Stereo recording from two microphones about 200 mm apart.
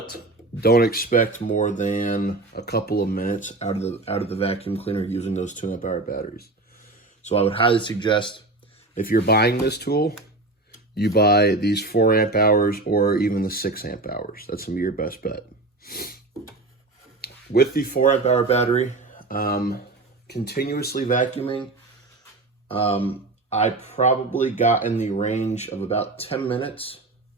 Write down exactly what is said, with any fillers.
Don't expect more than a couple of minutes out of the out of the vacuum cleaner using those two amp hour batteries. So I would highly suggest, if you're buying this tool, you buy these four amp hours or even the six amp hours. That's gonna be your best bet. With the four amp hour battery, um, continuously vacuuming, um, I probably got in the range of about ten minutes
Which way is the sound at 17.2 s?
50° left (ahead or behind).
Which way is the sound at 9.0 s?
50° left (ahead or behind).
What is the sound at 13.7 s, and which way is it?
Speech, 50° left (ahead or behind).